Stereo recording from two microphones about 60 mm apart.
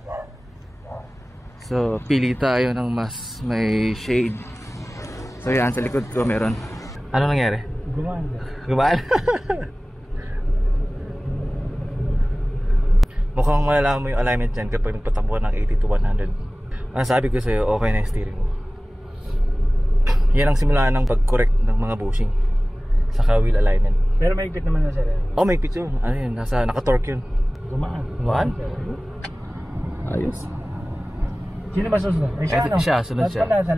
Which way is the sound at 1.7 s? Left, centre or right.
Centre.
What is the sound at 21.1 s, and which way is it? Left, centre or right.
A man's voice, right.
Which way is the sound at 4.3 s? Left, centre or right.
Left.